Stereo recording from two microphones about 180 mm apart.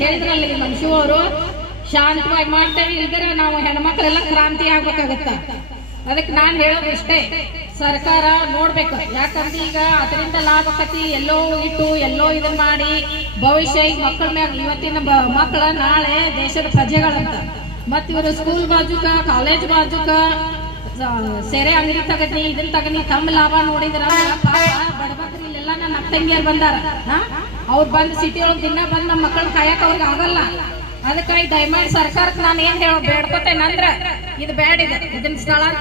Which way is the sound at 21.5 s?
25° left (ahead or behind).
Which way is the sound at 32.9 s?
60° left (ahead or behind).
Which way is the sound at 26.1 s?
25° left (ahead or behind).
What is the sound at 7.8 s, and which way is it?
A woman's voice, 25° left (ahead or behind).